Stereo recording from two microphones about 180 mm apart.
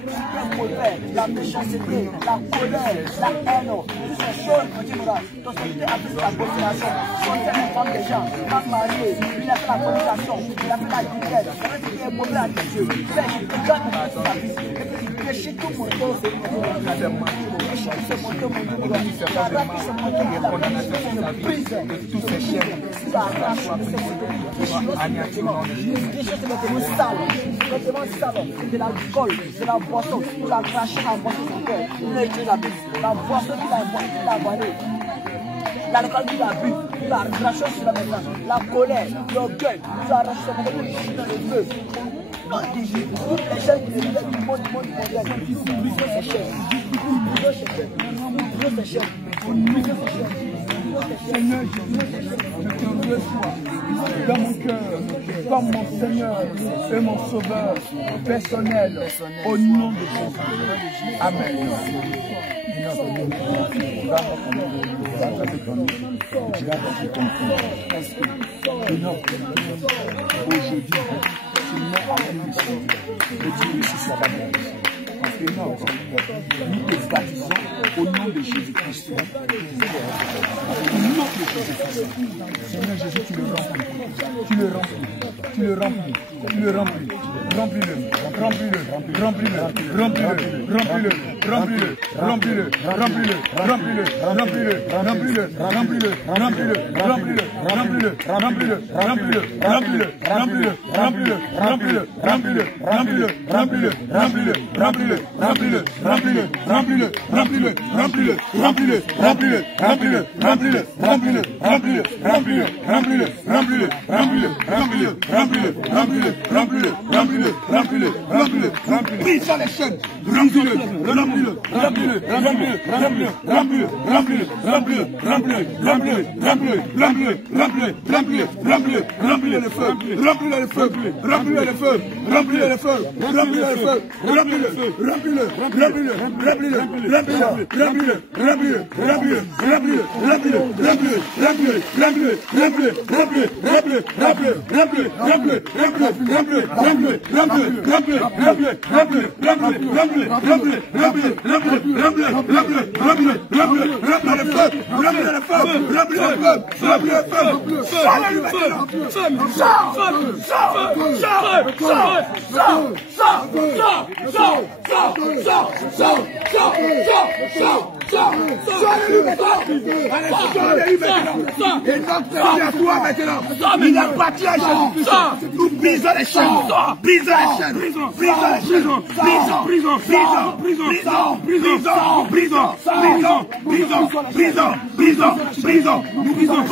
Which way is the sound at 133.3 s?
25° right (ahead or behind).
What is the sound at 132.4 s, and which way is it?
A man's voice, 10° right (ahead or behind).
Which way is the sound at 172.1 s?
10° left (ahead or behind).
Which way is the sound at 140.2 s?
45° right (ahead or behind).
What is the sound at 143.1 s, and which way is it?
Speech, 50° right (ahead or behind).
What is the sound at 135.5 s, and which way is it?
A man's voice, 50° right (ahead or behind).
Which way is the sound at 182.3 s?
5° right (ahead or behind).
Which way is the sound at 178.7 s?
Centre (ahead or behind).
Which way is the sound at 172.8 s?
Centre (ahead or behind).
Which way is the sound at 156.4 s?
Centre (ahead or behind).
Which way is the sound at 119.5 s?
Centre (ahead or behind).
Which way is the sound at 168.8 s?
20° left (ahead or behind).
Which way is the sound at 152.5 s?
Centre (ahead or behind).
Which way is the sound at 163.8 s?
40° left (ahead or behind).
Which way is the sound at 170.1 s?
45° left (ahead or behind).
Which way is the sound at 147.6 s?
15° right (ahead or behind).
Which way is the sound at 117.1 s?
5° right (ahead or behind).